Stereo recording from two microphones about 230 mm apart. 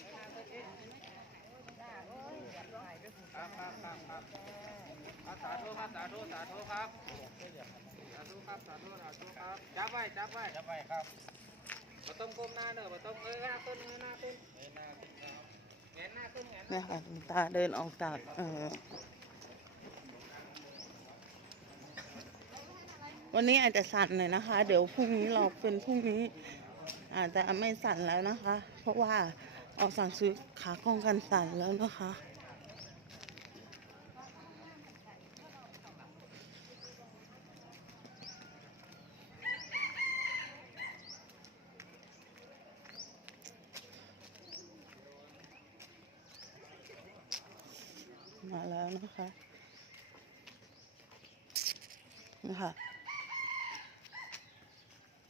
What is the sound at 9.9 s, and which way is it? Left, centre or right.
Speech, centre.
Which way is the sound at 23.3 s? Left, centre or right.
Right.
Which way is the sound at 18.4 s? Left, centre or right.
Centre.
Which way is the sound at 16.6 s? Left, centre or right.
Centre.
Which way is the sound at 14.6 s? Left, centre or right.
Right.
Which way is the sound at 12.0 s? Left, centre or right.
Centre.